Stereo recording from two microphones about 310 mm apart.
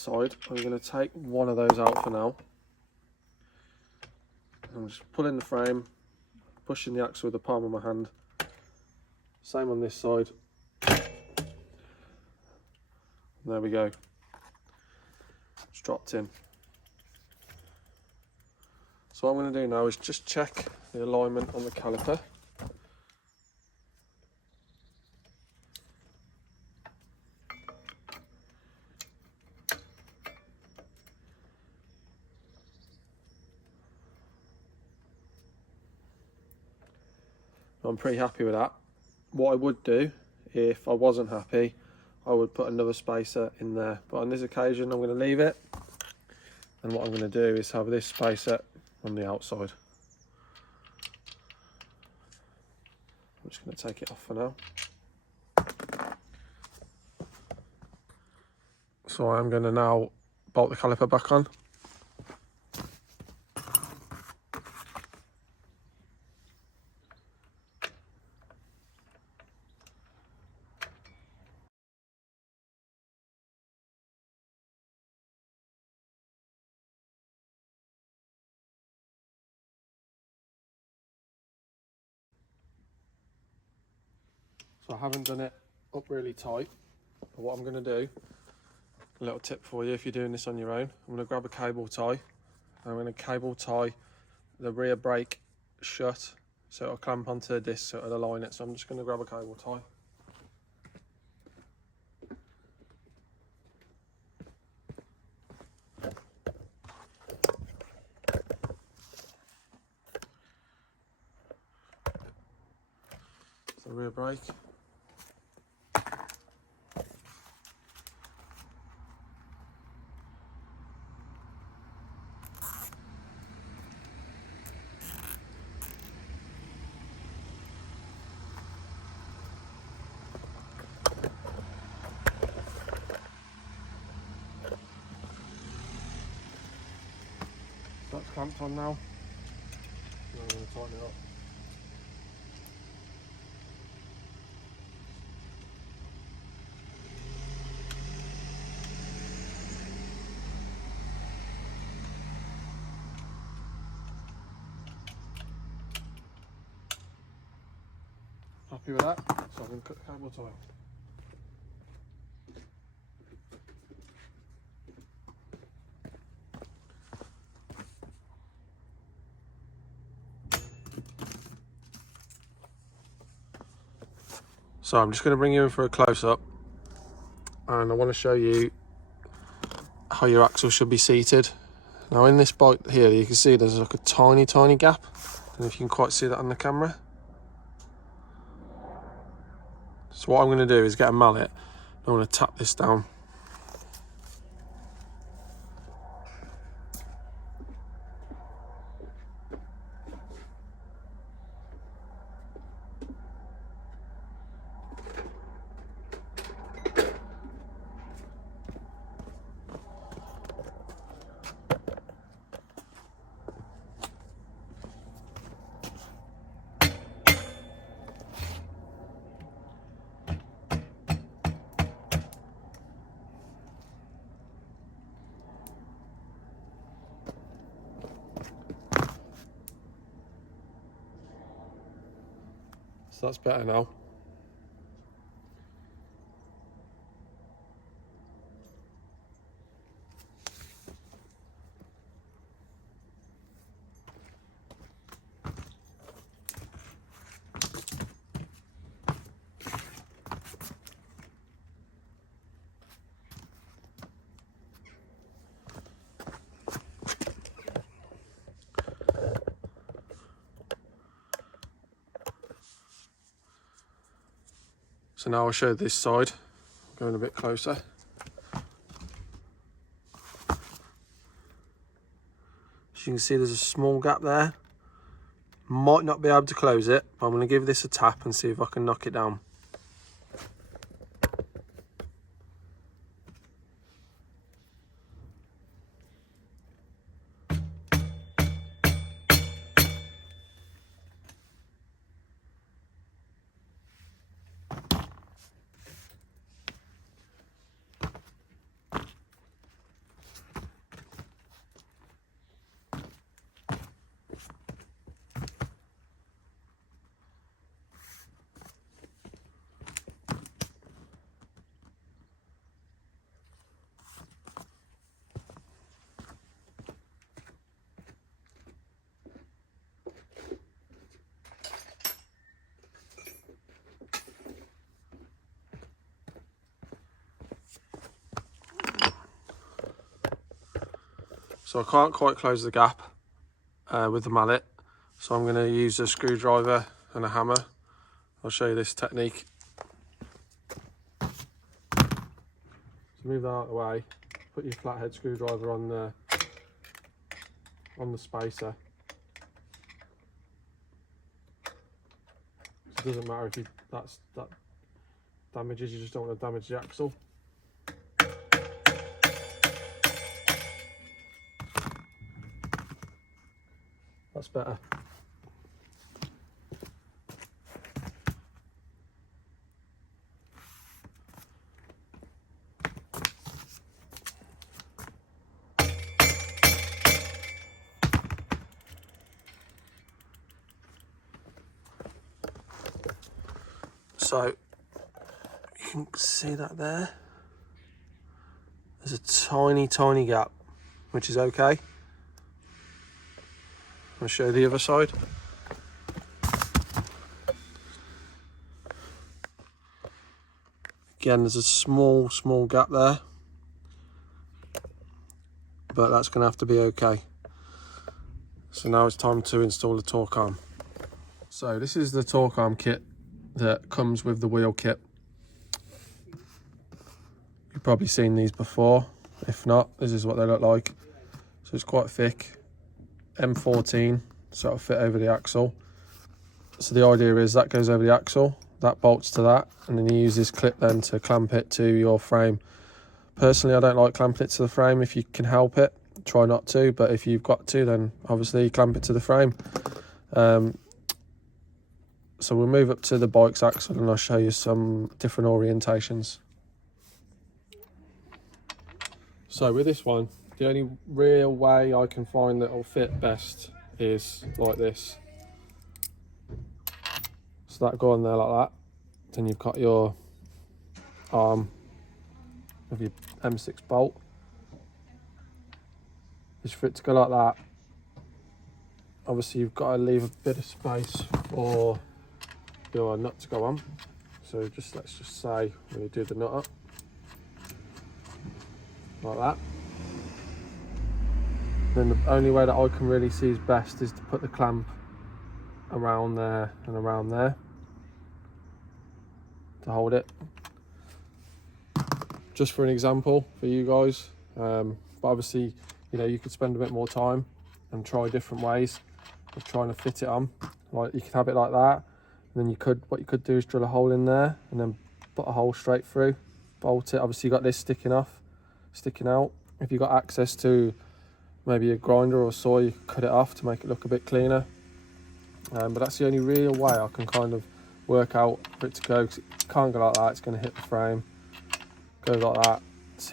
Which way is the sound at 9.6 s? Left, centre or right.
Centre.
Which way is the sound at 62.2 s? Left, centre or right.
Right.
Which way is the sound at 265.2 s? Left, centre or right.
Centre.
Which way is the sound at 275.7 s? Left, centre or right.
Centre.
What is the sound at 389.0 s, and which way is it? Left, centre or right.
Speech, centre.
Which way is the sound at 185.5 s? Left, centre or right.
Centre.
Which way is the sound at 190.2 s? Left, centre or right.
Centre.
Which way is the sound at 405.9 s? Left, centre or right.
Right.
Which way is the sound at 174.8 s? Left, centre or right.
Centre.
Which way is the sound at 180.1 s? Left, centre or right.
Centre.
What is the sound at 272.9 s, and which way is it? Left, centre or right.
Speech, centre.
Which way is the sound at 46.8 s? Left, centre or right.
Centre.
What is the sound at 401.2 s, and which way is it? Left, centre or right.
Speech, centre.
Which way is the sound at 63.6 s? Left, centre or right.
Centre.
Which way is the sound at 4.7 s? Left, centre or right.
Centre.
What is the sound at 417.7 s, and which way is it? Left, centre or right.
Speech, centre.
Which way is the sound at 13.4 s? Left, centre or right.
Centre.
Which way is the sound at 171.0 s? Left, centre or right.
Centre.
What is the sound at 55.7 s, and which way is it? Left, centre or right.
Typing, centre.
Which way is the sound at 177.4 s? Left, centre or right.
Centre.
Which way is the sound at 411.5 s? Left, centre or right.
Centre.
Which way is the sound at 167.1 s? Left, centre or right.
Centre.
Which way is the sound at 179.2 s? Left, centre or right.
Centre.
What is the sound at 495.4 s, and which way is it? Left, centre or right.
Speech, centre.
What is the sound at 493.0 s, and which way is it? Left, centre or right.
Speech, right.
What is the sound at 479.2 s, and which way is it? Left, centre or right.
Speech, centre.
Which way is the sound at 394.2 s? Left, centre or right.
Centre.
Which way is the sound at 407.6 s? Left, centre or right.
Centre.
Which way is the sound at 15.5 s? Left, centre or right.
Centre.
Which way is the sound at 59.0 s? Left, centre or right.
Centre.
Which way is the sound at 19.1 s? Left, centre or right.
Centre.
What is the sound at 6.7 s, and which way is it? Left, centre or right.
Speech, centre.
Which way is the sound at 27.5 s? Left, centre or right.
Centre.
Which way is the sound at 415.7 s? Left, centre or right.
Centre.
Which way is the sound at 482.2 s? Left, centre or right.
Centre.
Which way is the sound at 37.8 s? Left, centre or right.
Centre.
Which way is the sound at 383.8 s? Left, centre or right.
Centre.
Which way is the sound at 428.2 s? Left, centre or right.
Centre.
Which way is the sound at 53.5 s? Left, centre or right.
Centre.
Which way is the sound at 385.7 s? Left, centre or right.
Centre.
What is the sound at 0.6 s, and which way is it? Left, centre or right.
Speech, centre.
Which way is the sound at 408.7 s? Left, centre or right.
Centre.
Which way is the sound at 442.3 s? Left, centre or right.
Centre.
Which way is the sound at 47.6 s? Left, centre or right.
Centre.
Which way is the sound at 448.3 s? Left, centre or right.
Centre.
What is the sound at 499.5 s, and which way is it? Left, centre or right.
Speech, centre.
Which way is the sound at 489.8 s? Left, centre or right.
Centre.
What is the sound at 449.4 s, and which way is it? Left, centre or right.
Speech, centre.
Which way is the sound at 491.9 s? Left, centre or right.
Centre.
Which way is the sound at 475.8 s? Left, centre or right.
Centre.